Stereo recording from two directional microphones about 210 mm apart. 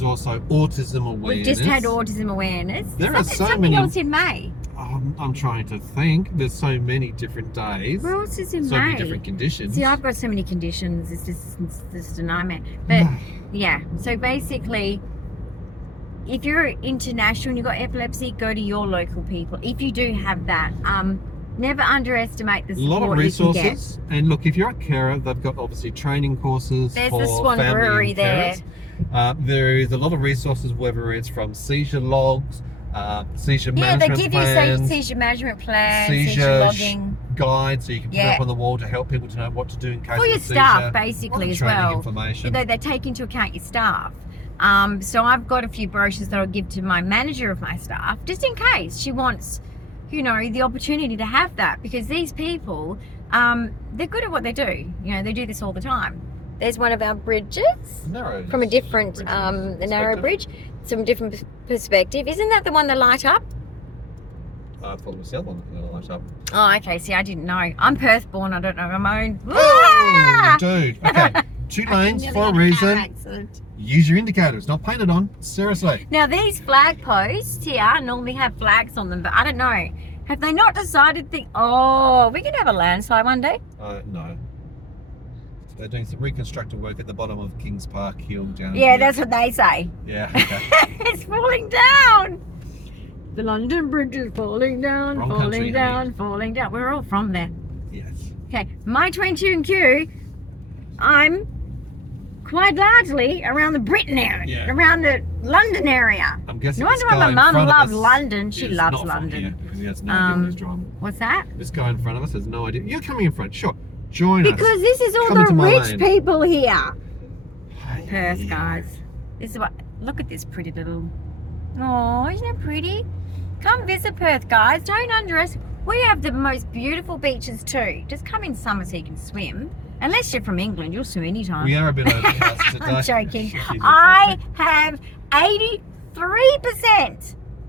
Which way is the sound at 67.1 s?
5° left (ahead or behind).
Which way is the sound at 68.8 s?
10° left (ahead or behind).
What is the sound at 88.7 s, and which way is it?
A woman's voice, 5° left (ahead or behind).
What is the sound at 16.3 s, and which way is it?
Speech, 5° left (ahead or behind).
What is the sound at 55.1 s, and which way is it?
Speech, 5° left (ahead or behind).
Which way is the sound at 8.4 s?
10° left (ahead or behind).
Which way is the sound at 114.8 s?
20° left (ahead or behind).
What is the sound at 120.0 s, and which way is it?
A woman's voice, 45° right (ahead or behind).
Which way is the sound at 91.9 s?
10° left (ahead or behind).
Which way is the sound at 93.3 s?
30° left (ahead or behind).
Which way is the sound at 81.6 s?
20° right (ahead or behind).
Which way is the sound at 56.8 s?
25° left (ahead or behind).